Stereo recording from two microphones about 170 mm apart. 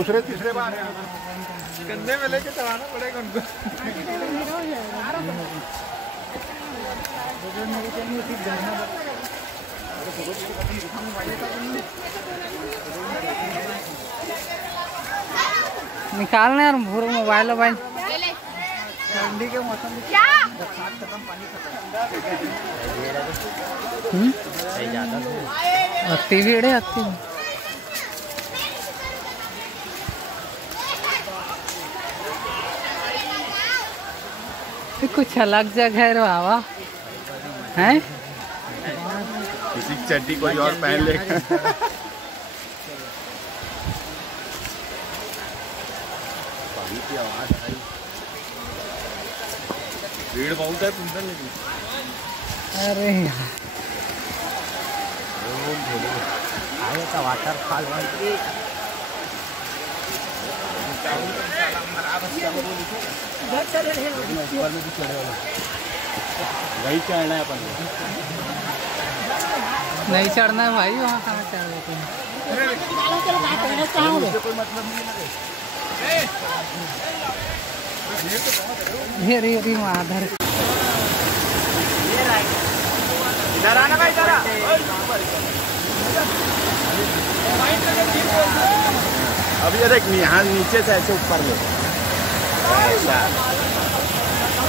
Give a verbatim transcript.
दूसरे तीसरे बार कंधे में लेके चलाना पड़ेगा उनको। निकालना यार भूर मोबाइल मोबाइल ठंडी के मौसम में बरसात खत्म पानी खत्म टीवी एड़े आती है। कुछ अलग जगह है बाबा हैं किसी चड्डी कोई और पहन लेगा। पानी की आवाज आई भीड़ बहुत है तुमसे लेकिन अरे यार आए का वाटरफॉल वाली ऊपर में भी चढ़े वाला वही चढ़ना है अपन नहीं चढ़ना है भाई वहाँ कहाँ चढ़ लेते हैं। कोई मतलब नहीं है ये माधर इधर आना भाई इधर अब ये देख यहाँ नीचे से ऐसे ऊपर ले ऐसा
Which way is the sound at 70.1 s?
25° right (ahead or behind).